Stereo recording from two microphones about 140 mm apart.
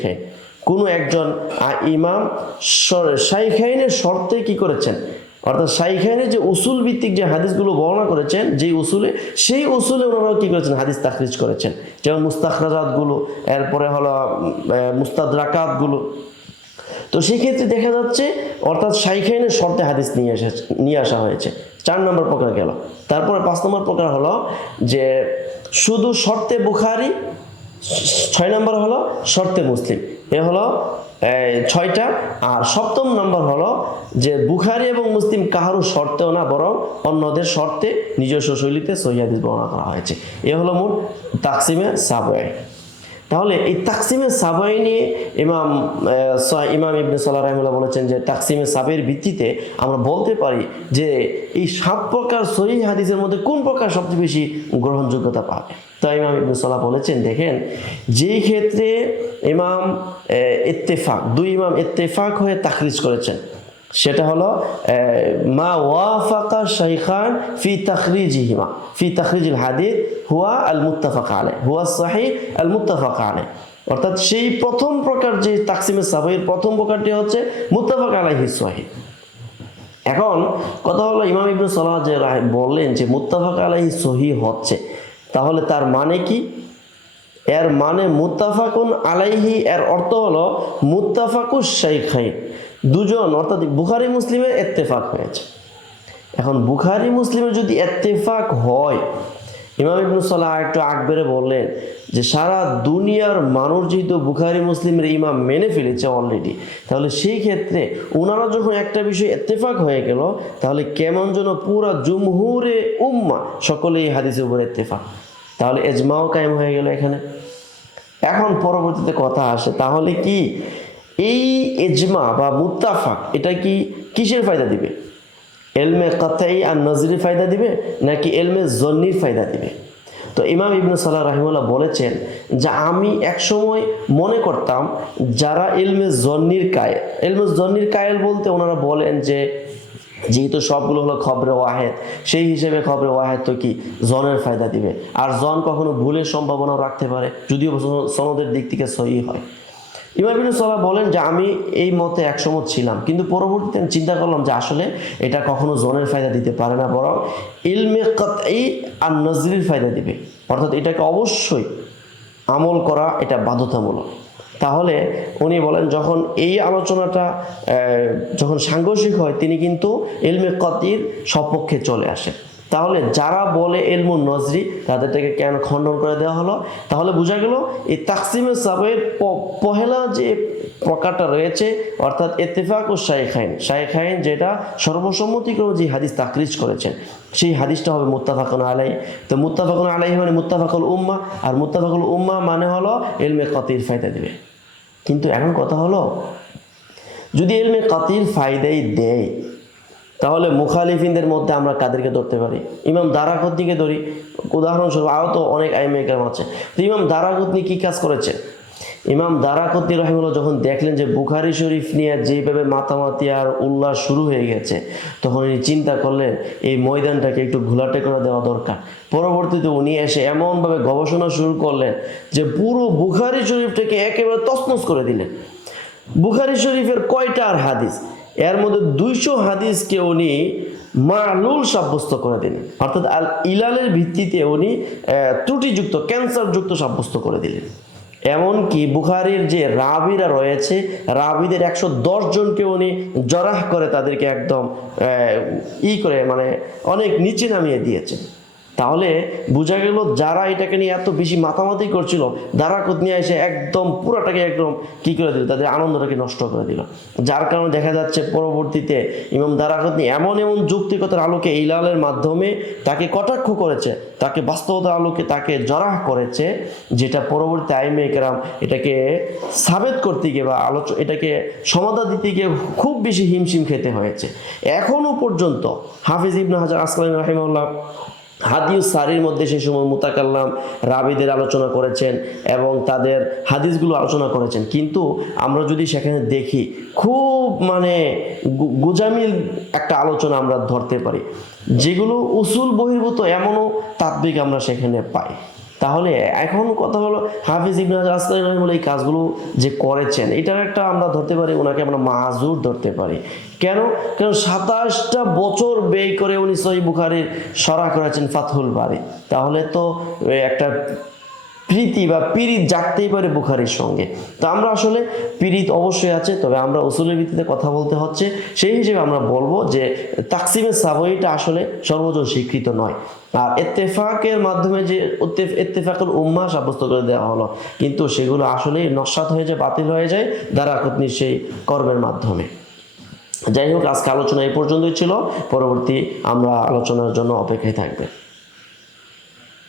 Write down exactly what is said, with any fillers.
কোনো একজন ইমাম শাইখাইনের শর্তে কি করেছেন, অর্থাৎ শাইখাইনের যে উসুল ভিত্তিক যে হাদিসগুলো বর্ণনা করেছেন, যেই উসুলে সেই উসুলে ওনারাও কী করেছেন, হাদিস তাখরিজ করেছেন। যেমন মুস্তাখরাজাতগুলো, এরপরে হলো মুস্তাদরাকাতগুলো। তো সেক্ষেত্রে দেখা যাচ্ছে অর্থাৎ শাইখাইনের শর্তে হাদিস নিয়ে আসা নিয়ে আসা হয়েছে। চার নম্বর প্রকার গেল। তারপরে পাঁচ নম্বর প্রকার হলো যে শুধু শর্তে বুখারি, ছয় নম্বর হলো শর্তে মুসলিম, এ হলো ছয়টা। আর সপ্তম নম্বর হলো যে বুখারি এবং মুসলিম কাহারও শর্তেও না, বরং অন্যদের শর্তে নিজস্ব শৈলীতে সহিহ হাদিস বর্ণনা করা হয়েছে। এ হলো মোট তাকসিমে সাবঈ। তাহলে এই তাকসিমে সাবঈ নিয়ে ইমাম ইমাম ইবনে সালাহ রাহিমাহুল্লাহ বলেছেন যে তাকসিমে সাবঈর ভিত্তিতে আমরা বলতে পারি যে এই সাত প্রকার সহিহ হাদিসের মধ্যে কোন প্রকার সবচেয়ে বেশি গ্রহণযোগ্যতা পাবে। তাই ইমাম ইবনে সালাহ বলেছেন, দেখেন যেই ক্ষেত্রে ইমাম ইত্তেফাক, দুই ইমাম ইত্তেফাক হয়ে তাখরিজ করেছেন, সেটা হলো মা ওয়াফাকা শাইখান ফি তাখরিজিহিমা ফি তাখরিজিল হাদিস হুয়া আল মুত্তাফাক আলাইহি হুয়া সাহিহ আল মুত্তাফাক আলাইহি। অর্থাৎ সেই প্রথম প্রকার যে তাকসিমে সাবঈর প্রথম প্রকারটি হচ্ছে মুত্তাফাক আলাইহি সহিহ। এখন কথা হলো ইমাম ইবনে সালাহ যে বললেন যে মুত্তাফাক আলাইহি সহিহ হচ্ছে, তাহলে তার মানে কি? এর মানে মুত্তাফাকুন আলাইহি এর অর্থ হলো মুত্তাফাকুশ শাইখাইন, দুজন অর্থাৎ বুখারী মুসলিমের ইত্তেফাক হয়েছে। এখন বুখারী মুসলিমের যদি ইত্তেফাক হয়, ইমাম ইবনে সালাহ একটু আগ বেড়ে বললেন যে সারা দুনিয়ার মানুষ যেহেতু বুখারী মুসলিমের ইমাম মেনে ফেলেছে অলরেডি, তাহলে সেই ক্ষেত্রে ওনারা যখন একটা বিষয় ইত্তেফাক হয়ে গেল, তাহলে কেমন যেন পুরা জুমহুরে উম্মাহ সকলে এই হাদিসের উপর ইত্তেফাক, তাহলে ইজমাও কায়েম হয়ে গেল এখানে। এখন পরবর্তীতে কথা আসে, তাহলে কি এই ইজমা বা মুত্তাফাক এটা কি কিসের ফায়দা দিবে? ইলমে কাতঈ আর নজরি ফায়দা দিবে নাকি ইলমে জন্নির ফায়দা দিবে? তো ইমাম ইবনে সালাহ রাহিমাহুল্লাহ বলেছেন যে আমি একসময় মনে করতাম যারা ইলমে জন্নির কায়েল, ইলমে জন্নির কায়েল বলতে ওনারা বলেন যে যেহেতু সবগুলো হলো খবরে ওয়াহেদ, সেই হিসেবে খবরে ওয়াহেদ তো কি জনের ফায়দা দিবে, আর জন কখনো ভুলের সম্ভাবনাও রাখতে পারে যদিও সনদের দিক থেকে সহিহ হয়। ইমাম ইবনে সালাহ বলেন যে আমি এই মতে একসময় ছিলাম, কিন্তু পরবর্তীতে চিন্তা করলাম যে আসলে এটা কখনো জনের ফায়দা দিতে পারে না, বরং ইলমে কাতঈ আর নজরির ফায়দা দিবে। অর্থাৎ এটাকে অবশ্যই আমল করা এটা বাধ্যতামূলক। তাহলে উনি বলেন যখন এই আলোচনাটা যখন সাংঘর্ষিক হয়, তিনি কিন্তু ইলমে কাতঈর সপক্ষে চলে আসেন। তাহলে যারা বলে ইলমুন নজরি তাদেরটাকে কেন খণ্ডন করে দেওয়া হলো? তাহলে বোঝা গেল এই তাকসিমে সাবঈর পহেলা যে প্রকারটা রয়েছে, অর্থাৎ ইত্তেফাক ও শাইখাইন, শাইখাইন যেটা সর্বসম্মতিক্রমে যে হাদিস তাখরিজ করেছেন, সেই হাদিসটা হবে মুত্তাফাকুন আলাইহি। তো মুত্তাফাকুন আলাইহি মানে মুত্তাফাকুল উম্মাহ, আর মুত্তাফাকুল উম্মাহ মানে হলো ইলমে কাতির ফায়দা দেবে। কিন্তু এখন কথা হলো, যদি ইলমে কাতির ফায়দাই দেয় তাহলে মুখালিফিনদের মধ্যে আমরা কাদেরকে ধরতে পারি? ইমাম দারাকুতনিকে ধরি উদাহরণস্বরূপ, আরও তো অনেক আইমে কেরাম আছে। তো ইমাম দারাকুতনি কী কাজ করেছে? ইমাম দারাকুতনি রাহিমাহুল্লাহ যখন দেখলেন যে বুখারী শরীফ নিয়ে যেভাবে মাতামাতি আর উল্লাস শুরু হয়ে গেছে, তখন উনি চিন্তা করলেন এই ময়দানটাকে একটু ঘোলাটে করে দেওয়া দরকার। পরবর্তীতে উনি এসে এমনভাবে গবেষণা শুরু করলেন যে পুরো বুখারী শরীফটাকে একেবারে তছনছ করে দিলেন। বুখারী শরীফের কয়টা আর হাদিস, এর মধ্যে দুইশো হাদিসকে উনি মালুল সাব্যস্ত করে দিলেন, অর্থাৎ আল ইলালের ভিত্তিতে উনি ত্রুটিযুক্ত ক্যান্সারযুক্ত সাব্যস্ত করে দিলেন। এমনকি বুখারীর যে রাবিরা রয়েছে, রাবিদের একশো দশ জনকে উনি জরাহ করে তাদেরকে একদম ই করে মানে অনেক নিচে নামিয়ে দিয়েছেন। তাহলে বোঝা গেল যারা এটাকে নিয়ে এত বেশি মাতামাতি করছিল, দারাকুতনি এসে একদম পুরোটাকে একদম কী করে দিল, তাদের আনন্দটাকে নষ্ট করে দিল। যার কারণে দেখা যাচ্ছে পরবর্তীতে ইমাম দারাকুতনি এমন এমন যুক্তিকতার আলোকে ইলালের মাধ্যমে তাকে কটাক্ষ করেছে, তাকে বাস্তবতার আলোকে তাকে জরাহ করেছে, যেটা পরবর্তী আইমে কেরাম এটাকে সাবেত করতে গিয়ে বা আলোচনা এটাকে সমাধান দিতে গিয়ে খুব বেশি হিমশিম খেতে হয়েছে। এখনও পর্যন্ত হাফিজ ইবনে হাজার আসকালানী রাহিমাহুল্লাহ হাদিস সারির মধ্যে সেই সময় মুতাকাল্লাম রাবিদের আলোচনা করেছেন এবং তাদের হাদিসগুলো আলোচনা করেছেন। কিন্তু আমরা যদি সেখানে দেখি খুব মানে গুজামিল একটা আলোচনা আমরা ধরতে পারি, যেগুলো উসুল বহির্ভূত এমনও তাত্ত্বিক আমরা সেখানে পাই। তাহলে এখন কথা হলো হাফিজ ইবনে হাজার আসকালানী রাহিমাহুল্লাহ এই কাজগুলো যে করেছেন, এটার একটা আমরা ধরতে পারি, ওনাকে আমরা মাযুর ধরতে পারি। কেন? কারণ সাতাশটা বছর ব্যয় করে উনি সহিহ বুখারীর শরহ করেছেন ফাতহুল বারী। তাহলে তো একটা প্রীতি বা পীড়িত জাগতেই পারে বুখারীর সঙ্গে। তো আমরা আসলে পীড়িত অবশ্যই আছে, তবে আমরা উসুলের ভিত্তিতে কথা বলতে হচ্ছে, সেই হিসেবে আমরা বলবো যে তাকসিমে সাবঈটা আসলে সর্বজন স্বীকৃত নয়। আর ইত্তেফাকের মাধ্যমে যে ইত্তেফাকুল উম্মাহ সাব্যস্ত করে দেওয়া হলো, কিন্তু সেগুলো আসলেই নস্যাৎ হয়ে যায়, বাতিল হয়ে যায় দারাকুতনির সেই কর্মের মাধ্যমে। যাই হোক, আজকে আলোচনা এই পর্যন্তই ছিল, পরবর্তী আমরা আলোচনার জন্য অপেক্ষায় থাকবে।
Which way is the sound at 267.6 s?
50° left (ahead or behind).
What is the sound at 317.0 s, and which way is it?
A man's voice, 55° left (ahead or behind).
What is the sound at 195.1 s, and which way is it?
A man's voice, 55° left (ahead or behind).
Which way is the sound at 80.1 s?
55° left (ahead or behind).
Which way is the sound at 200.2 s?
55° left (ahead or behind).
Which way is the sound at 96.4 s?
60° left (ahead or behind).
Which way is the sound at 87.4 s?
55° left (ahead or behind).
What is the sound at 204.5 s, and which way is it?
Speech, 60° left (ahead or behind).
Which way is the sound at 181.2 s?
50° left (ahead or behind).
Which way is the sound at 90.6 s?
60° left (ahead or behind).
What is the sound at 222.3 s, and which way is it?
Speech, 65° left (ahead or behind).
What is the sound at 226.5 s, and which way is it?
Speech, 55° left (ahead or behind).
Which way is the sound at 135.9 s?
60° left (ahead or behind).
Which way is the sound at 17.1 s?
60° left (ahead or behind).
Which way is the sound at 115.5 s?
55° left (ahead or behind).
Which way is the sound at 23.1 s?
60° left (ahead or behind).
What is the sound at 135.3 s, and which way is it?
Speech, 50° left (ahead or behind).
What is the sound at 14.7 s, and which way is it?
A man's voice, 55° left (ahead or behind).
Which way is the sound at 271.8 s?
55° left (ahead or behind).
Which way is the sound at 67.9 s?
60° left (ahead or behind).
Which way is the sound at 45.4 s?
50° left (ahead or behind).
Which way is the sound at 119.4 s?
55° left (ahead or behind).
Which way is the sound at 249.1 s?
55° left (ahead or behind).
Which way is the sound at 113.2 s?
55° left (ahead or behind).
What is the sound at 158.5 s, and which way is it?
A man's voice, 60° left (ahead or behind).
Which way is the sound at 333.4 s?
55° left (ahead or behind).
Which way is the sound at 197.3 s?
60° left (ahead or behind).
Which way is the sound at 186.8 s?
50° left (ahead or behind).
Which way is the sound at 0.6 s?
60° left (ahead or behind).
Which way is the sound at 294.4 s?
55° left (ahead or behind).